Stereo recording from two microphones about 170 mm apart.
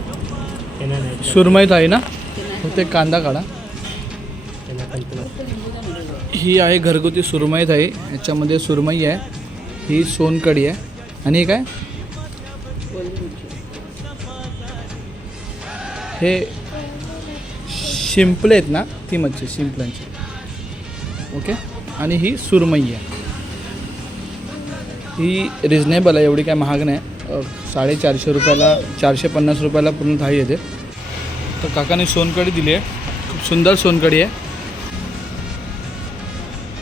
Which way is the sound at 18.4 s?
5° left (ahead or behind).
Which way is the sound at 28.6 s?
Centre (ahead or behind).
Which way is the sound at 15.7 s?
5° right (ahead or behind).